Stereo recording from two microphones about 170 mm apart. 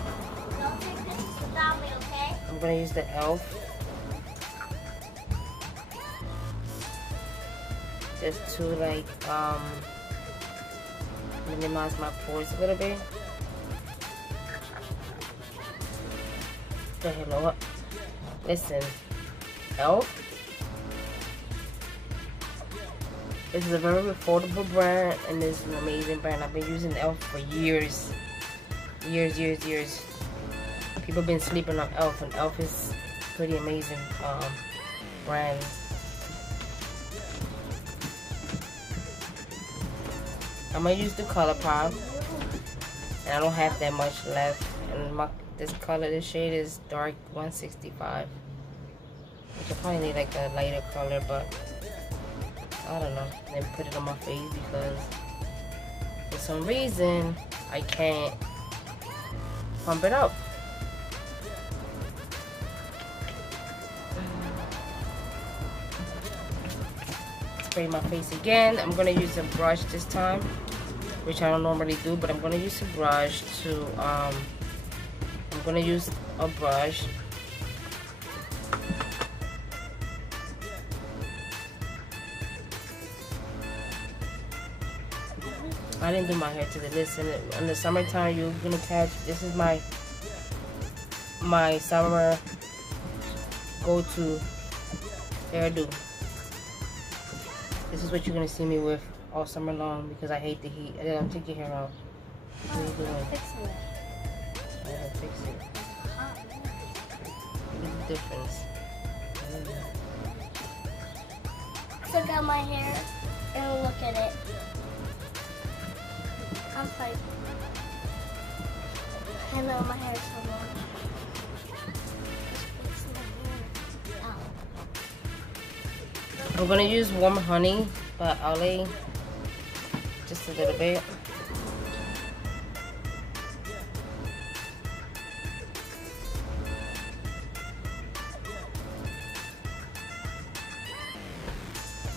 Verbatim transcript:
Don't take this without me, okay? I'm gonna use the elf. Just to like um minimize my pores a little bit. The hell, know what? Listen, elf. This is a very affordable brand, and this is an amazing brand. I've been using elf for years. Years, years, years. People have been sleeping on elf, and elf is pretty amazing um, brand. I'm gonna use the ColourPop, and I don't have that much left. And my, this color, this shade is dark one sixty-five. Which I probably need like a lighter color, but I don't know. Then put it on my face because for some reason I can't pump it up. Spray my face again. I'm gonna use a brush this time, which I don't normally do, but I'm gonna use a brush to um I'm gonna use a brush I didn't do my hair today. Listen, in the summertime you're gonna catch, this is my my summer go-to hairdo. This is what you're gonna see me with all summer long because I hate the heat. And then I'll take your hair out. What are you doing? Fixing it. I'm gonna fix it. What's the difference? Look at my hair and look at it. I'm fine. I know my hair is so long. Just fix my hair out. I'm gonna use Warm Honey by Olay, just a little bit.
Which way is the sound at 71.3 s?
Centre (ahead or behind).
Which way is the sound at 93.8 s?
Centre (ahead or behind).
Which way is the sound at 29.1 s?
Centre (ahead or behind).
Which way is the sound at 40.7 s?
Centre (ahead or behind).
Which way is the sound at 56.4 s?
Centre (ahead or behind).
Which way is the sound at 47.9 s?
Centre (ahead or behind).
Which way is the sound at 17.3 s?
Centre (ahead or behind).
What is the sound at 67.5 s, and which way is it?
Speech, centre (ahead or behind).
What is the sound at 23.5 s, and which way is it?
Speech, 5° right (ahead or behind).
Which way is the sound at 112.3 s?
25° left (ahead or behind).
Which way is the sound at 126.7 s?
5° right (ahead or behind).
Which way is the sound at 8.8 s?
5° right (ahead or behind).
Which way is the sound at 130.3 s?
Centre (ahead or behind).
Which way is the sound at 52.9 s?
Centre (ahead or behind).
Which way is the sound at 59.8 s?
Centre (ahead or behind).